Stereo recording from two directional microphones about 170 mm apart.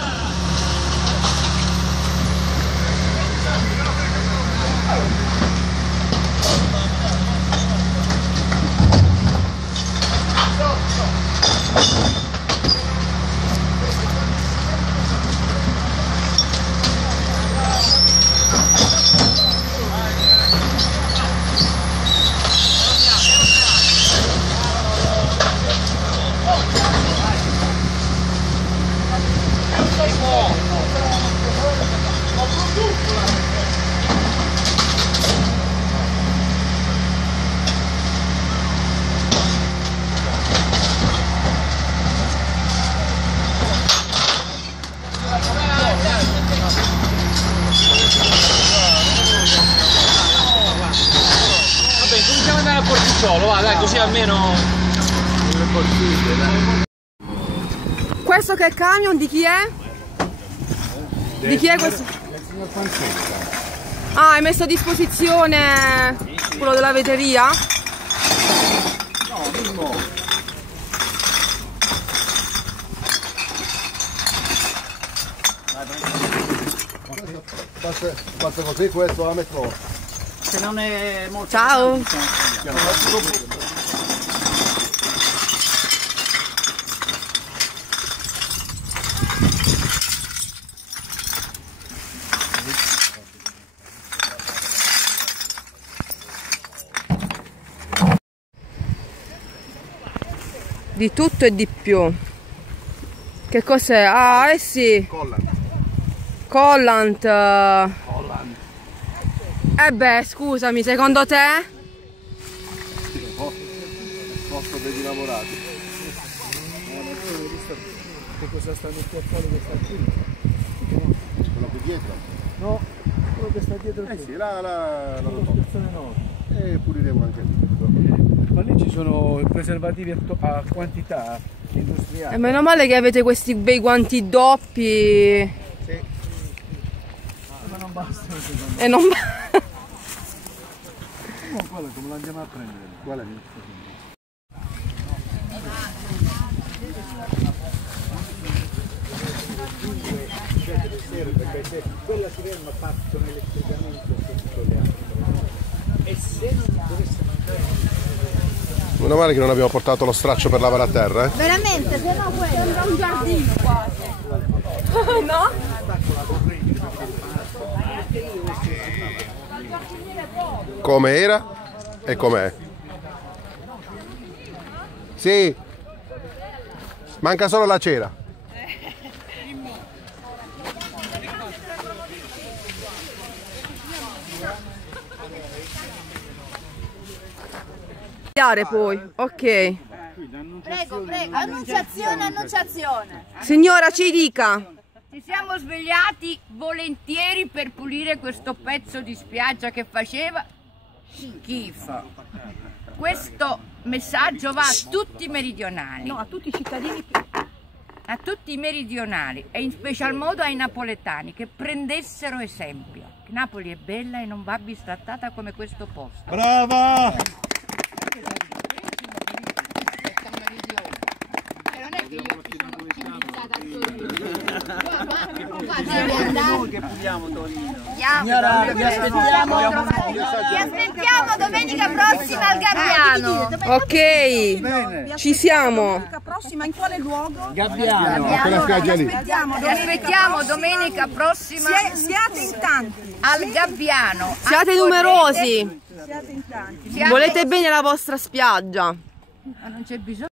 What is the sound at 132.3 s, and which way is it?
Speech, centre (ahead or behind).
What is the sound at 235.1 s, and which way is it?
Speech, centre (ahead or behind).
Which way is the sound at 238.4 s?
5° left (ahead or behind).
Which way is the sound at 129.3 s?
10° left (ahead or behind).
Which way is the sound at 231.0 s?
5° right (ahead or behind).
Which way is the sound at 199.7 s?
Centre (ahead or behind).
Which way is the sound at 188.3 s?
10° right (ahead or behind).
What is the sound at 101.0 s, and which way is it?
Speech, centre (ahead or behind).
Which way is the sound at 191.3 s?
5° left (ahead or behind).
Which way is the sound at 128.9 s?
25° left (ahead or behind).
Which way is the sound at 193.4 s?
5° right (ahead or behind).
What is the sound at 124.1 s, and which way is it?
Speech, 5° right (ahead or behind).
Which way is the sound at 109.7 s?
10° right (ahead or behind).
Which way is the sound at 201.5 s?
10° right (ahead or behind).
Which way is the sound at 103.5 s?
10° right (ahead or behind).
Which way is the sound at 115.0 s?
5° left (ahead or behind).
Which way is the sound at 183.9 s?
20° right (ahead or behind).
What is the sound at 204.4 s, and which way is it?
Speech, 5° right (ahead or behind).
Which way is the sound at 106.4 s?
5° right (ahead or behind).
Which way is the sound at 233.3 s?
15° left (ahead or behind).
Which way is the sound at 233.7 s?
Centre (ahead or behind).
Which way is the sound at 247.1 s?
Centre (ahead or behind).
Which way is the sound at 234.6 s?
15° right (ahead or behind).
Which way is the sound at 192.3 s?
20° right (ahead or behind).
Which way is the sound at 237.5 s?
20° right (ahead or behind).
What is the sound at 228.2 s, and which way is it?
Speech, 20° right (ahead or behind).